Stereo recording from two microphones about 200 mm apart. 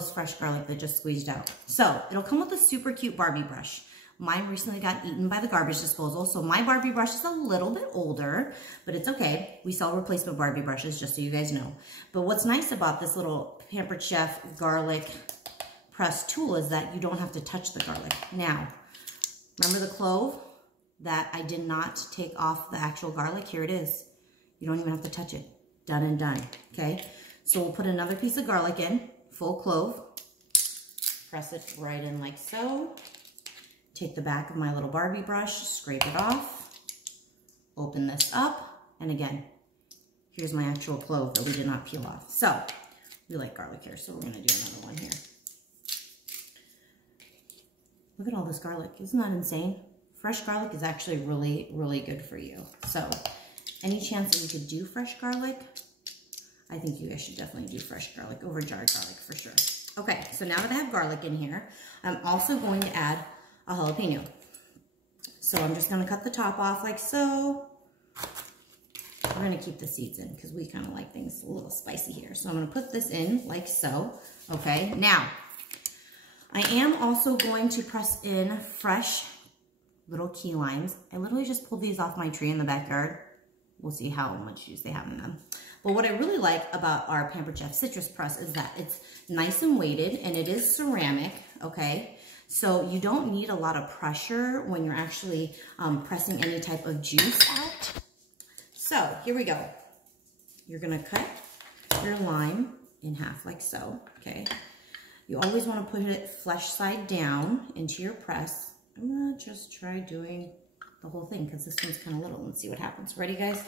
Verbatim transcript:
fresh garlic that just squeezed out. So it'll come with a super cute Barbie brush. Mine recently got eaten by the garbage disposal, so my Barbie brush is a little bit older, but it's okay. We sell replacement Barbie brushes, just so you guys know. But what's nice about this little Pampered Chef garlic press tool is that you don't have to touch the garlic. Now, remember the clove that I did not take off the actual garlic? Here it is. You don't even have to touch it. Done and done, okay? So we'll put another piece of garlic in, full clove. Press it right in like so. Take the back of my little Barbie brush, scrape it off, open this up, and again, here's my actual clove that we did not peel off. So, we like garlic here, so we're gonna do another one here. Look at all this garlic, isn't that insane? Fresh garlic is actually really, really good for you. So, any chance that we could do fresh garlic, I think you guys should definitely do fresh garlic over jarred garlic for sure. Okay, so now that I have garlic in here, I'm also going to add a jalapeno. So I'm just gonna cut the top off like so. We're gonna keep the seeds in because we kind of like things a little spicy here. So I'm gonna put this in like so, okay? Now, I am also going to press in fresh little key limes. I literally just pulled these off my tree in the backyard. We'll see how much juice they have in them. But what I really like about our Pampered Chef citrus press is that it's nice and weighted and it is ceramic, okay? So you don't need a lot of pressure when you're actually um, pressing any type of juice out. So here we go. You're gonna cut your lime in half like so, okay? You always wanna put it flesh side down into your press. I'm gonna just try doing the whole thing because this one's kind of little. Let's see what happens. Ready, guys?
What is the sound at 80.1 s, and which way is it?
Speech, 15° left (ahead or behind).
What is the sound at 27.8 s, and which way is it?
Speech, 20° left (ahead or behind).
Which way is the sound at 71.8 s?
15° left (ahead or behind).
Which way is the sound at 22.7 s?
15° left (ahead or behind).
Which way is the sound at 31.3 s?
15° left (ahead or behind).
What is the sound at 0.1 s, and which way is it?
Speech, 15° left (ahead or behind).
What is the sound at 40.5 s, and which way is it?
Speech, 15° left (ahead or behind).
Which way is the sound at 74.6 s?
15° left (ahead or behind).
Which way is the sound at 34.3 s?
15° left (ahead or behind).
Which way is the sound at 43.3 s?
15° left (ahead or behind).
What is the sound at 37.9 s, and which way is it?
Speech, 20° left (ahead or behind).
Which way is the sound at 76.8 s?
15° left (ahead or behind).